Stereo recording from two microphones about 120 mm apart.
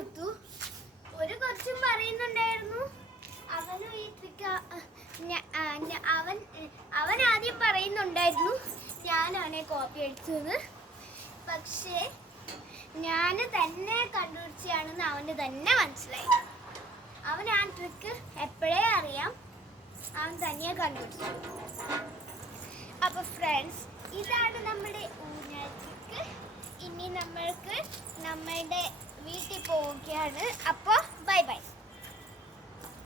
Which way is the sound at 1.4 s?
10° left (ahead or behind).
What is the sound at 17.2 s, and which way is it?
A child's voice, 15° left (ahead or behind).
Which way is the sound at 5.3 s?
10° left (ahead or behind).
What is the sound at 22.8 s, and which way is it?
A woman's voice, 5° left (ahead or behind).